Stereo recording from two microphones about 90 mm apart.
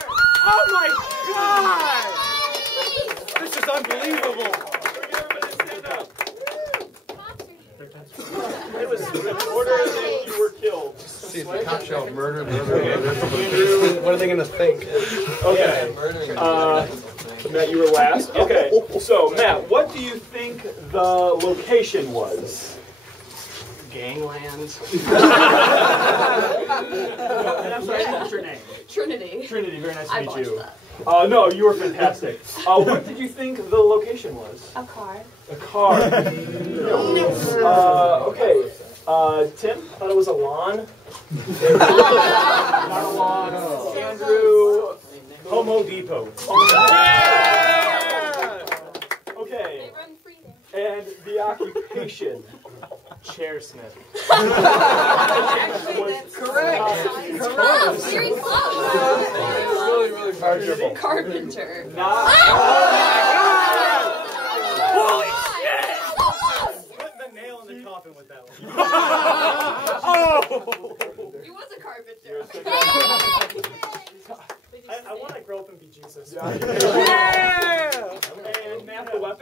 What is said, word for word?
Oh my God! This is unbelievable. It was in order that you were killed. See, the cop show murder, murder, murder. What are they going to think? Okay. Uh, Matt, you were last. Okay. So, Matt, what do you think the location was? Gangland. I'm sorry, what's your name? Trinity. Trinity, very nice to I meet you. That. Uh, no, you were fantastic. Uh, what did you think the location was? A car. A car. No. Uh, okay. Uh, Tim? I thought it was a lawn. Not a lawn. No. Andrew? Homo Depot. Yeah! Okay. They run free there. And the occupation? Chairsmith. Actually, that's correct. Uh, close. Very close. Really, really comfortable. Carpenter. Not. Oh my God! Holy shit! Put the nail in the coffin with that one. Oh! He was a carpenter. I, I want to grow up and be Jesus. Yeah! And Matt the weapon.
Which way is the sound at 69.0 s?
50° left (ahead or behind).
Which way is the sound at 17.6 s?
10° left (ahead or behind).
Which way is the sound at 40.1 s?
Centre (ahead or behind).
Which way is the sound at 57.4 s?
55° left (ahead or behind).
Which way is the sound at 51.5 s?
20° left (ahead or behind).